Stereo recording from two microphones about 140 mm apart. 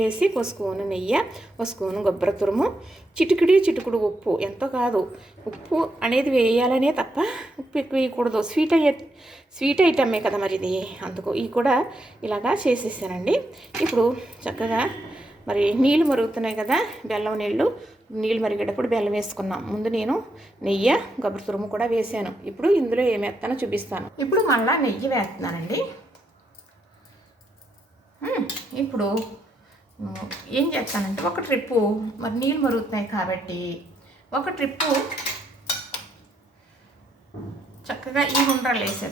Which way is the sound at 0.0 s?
5° right (ahead or behind).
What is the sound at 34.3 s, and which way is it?
A woman's voice, centre (ahead or behind).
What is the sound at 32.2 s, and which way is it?
A woman's voice, 25° left (ahead or behind).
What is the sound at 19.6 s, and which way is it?
A woman's voice, centre (ahead or behind).